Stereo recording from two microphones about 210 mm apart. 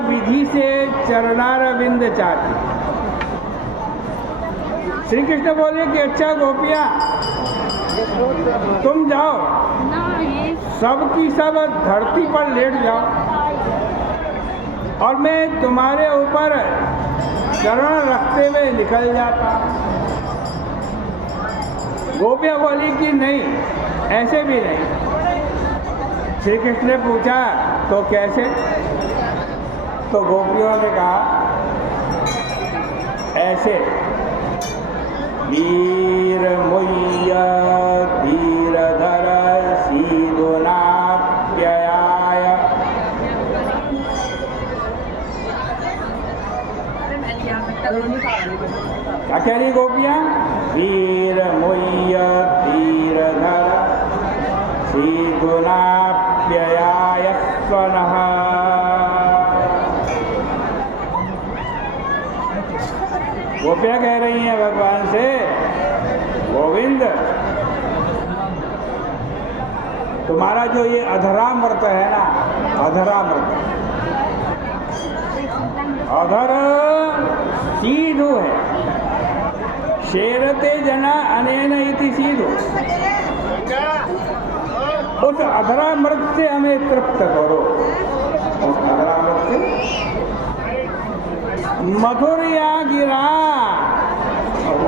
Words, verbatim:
विधि से चरणारविंद चाटी। श्री कृष्ण बोले कि अच्छा गोपिया तुम जाओ, सब की सब धरती पर लेट जाओ और मैं तुम्हारे ऊपर चरण रखते हुए निकल जाता। गोपिया बोली कि नहीं, ऐसे भी नहीं। श्री कृष्ण ने पूछा तो कैसे? तो गोपियों ने कहा ऐसे, वीर मुय्या धीरधर सीदुनाप्ययाय। क्या कह रही गोपियाँ? वीर मुय्या धीरधर सीदुनाप्ययाय स्वनः। गोपियाँ कह रही हैं भगवान से, गोविंद तुम्हारा जो ये अधरामृत है ना, अधरामृत, अधर सीधु है। शेरते जना अनेन इति सीधु। उस अधरामृत से हमें तृप्त करो। उस अधरामृत से मधुर या गिरा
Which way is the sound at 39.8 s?
15° left (ahead or behind).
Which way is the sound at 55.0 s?
15° left (ahead or behind).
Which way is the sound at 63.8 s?
10° left (ahead or behind).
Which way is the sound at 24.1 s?
10° left (ahead or behind).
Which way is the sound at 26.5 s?
10° left (ahead or behind).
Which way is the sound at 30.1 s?
15° left (ahead or behind).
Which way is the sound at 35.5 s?
15° left (ahead or behind).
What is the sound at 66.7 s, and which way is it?
A man's voice, 10° left (ahead or behind).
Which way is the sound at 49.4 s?
15° left (ahead or behind).